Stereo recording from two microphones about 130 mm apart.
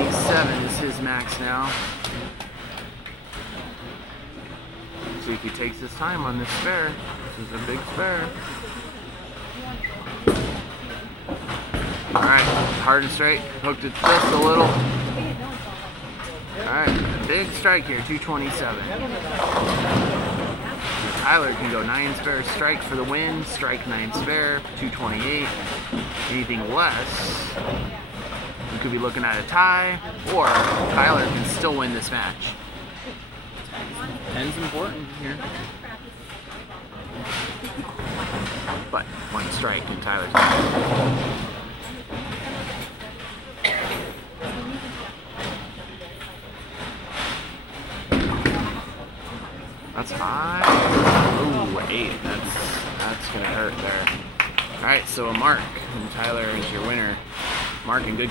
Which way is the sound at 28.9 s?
25° right (ahead or behind).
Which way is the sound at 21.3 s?
20° right (ahead or behind).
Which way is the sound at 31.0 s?
20° right (ahead or behind).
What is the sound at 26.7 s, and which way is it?
Speech, 20° right (ahead or behind).